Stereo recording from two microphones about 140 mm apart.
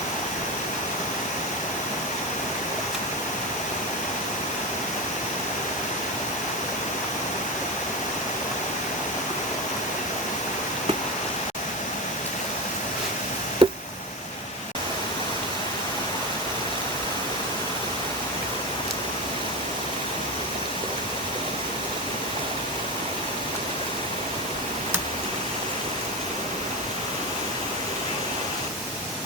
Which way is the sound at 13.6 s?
35° right (ahead or behind).